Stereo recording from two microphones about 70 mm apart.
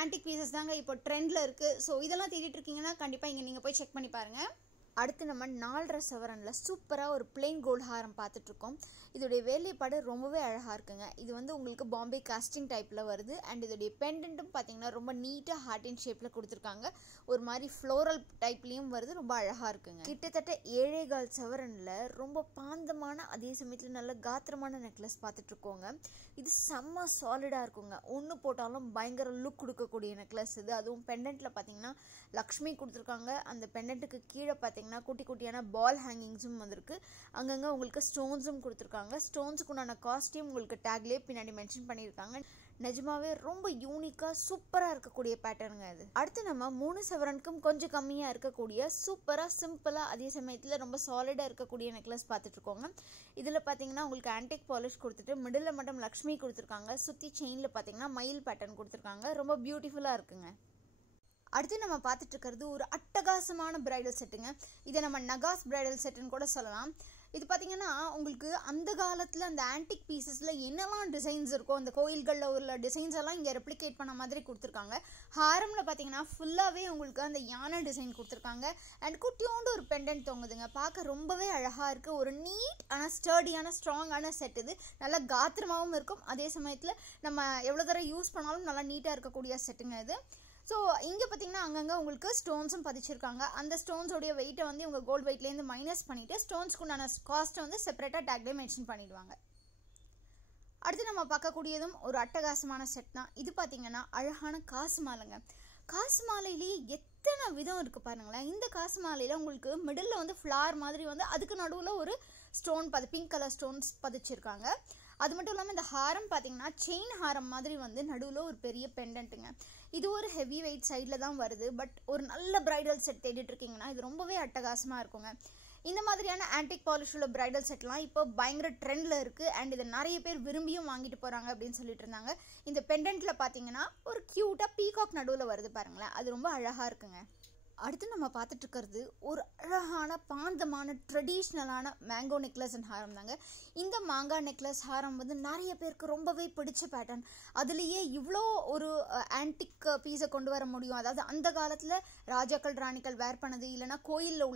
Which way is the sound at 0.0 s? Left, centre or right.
Right.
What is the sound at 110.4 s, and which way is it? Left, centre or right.
A woman's voice, right.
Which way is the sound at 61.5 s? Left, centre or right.
Right.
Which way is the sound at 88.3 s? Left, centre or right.
Centre.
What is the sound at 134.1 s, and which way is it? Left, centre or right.
A woman's voice, right.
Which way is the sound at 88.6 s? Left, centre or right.
Right.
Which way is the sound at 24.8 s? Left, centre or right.
Right.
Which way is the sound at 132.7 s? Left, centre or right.
Right.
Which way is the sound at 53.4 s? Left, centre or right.
Right.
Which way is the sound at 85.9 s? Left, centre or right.
Right.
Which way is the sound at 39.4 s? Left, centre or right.
Right.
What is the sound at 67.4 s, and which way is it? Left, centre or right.
A woman's voice, right.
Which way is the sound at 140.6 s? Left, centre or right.
Right.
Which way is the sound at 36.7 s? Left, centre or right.
Right.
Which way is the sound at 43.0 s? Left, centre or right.
Right.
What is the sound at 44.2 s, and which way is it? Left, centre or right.
A woman's voice, right.